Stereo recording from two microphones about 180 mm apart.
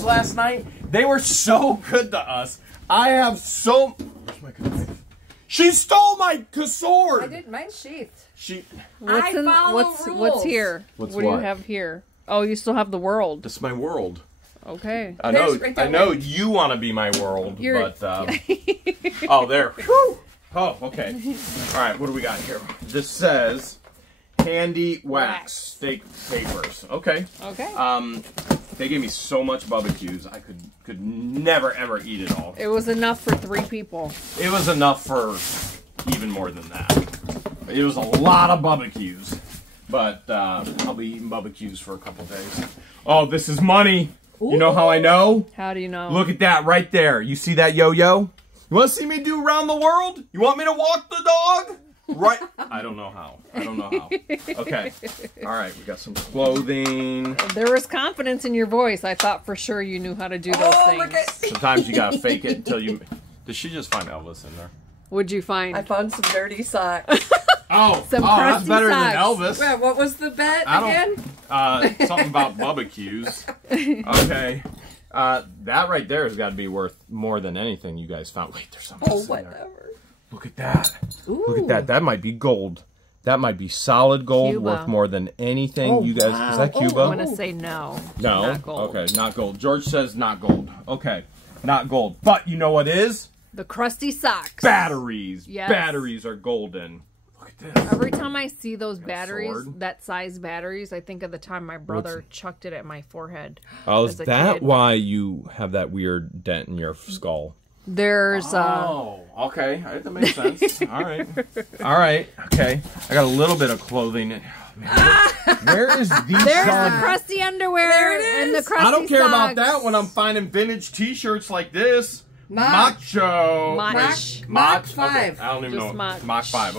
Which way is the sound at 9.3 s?
5° right (ahead or behind).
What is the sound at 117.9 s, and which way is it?
Speech, 65° left (ahead or behind).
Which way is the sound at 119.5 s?
25° right (ahead or behind).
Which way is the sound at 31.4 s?
15° right (ahead or behind).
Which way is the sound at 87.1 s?
Centre (ahead or behind).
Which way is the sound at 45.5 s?
Centre (ahead or behind).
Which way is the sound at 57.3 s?
5° left (ahead or behind).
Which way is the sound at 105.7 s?
35° right (ahead or behind).